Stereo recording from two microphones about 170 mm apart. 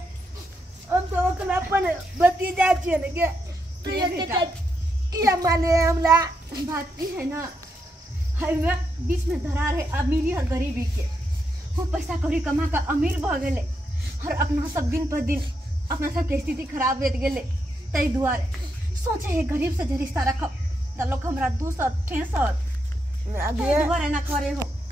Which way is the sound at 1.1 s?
10° right (ahead or behind).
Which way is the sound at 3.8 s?
25° right (ahead or behind).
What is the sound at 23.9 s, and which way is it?
Speech, centre (ahead or behind).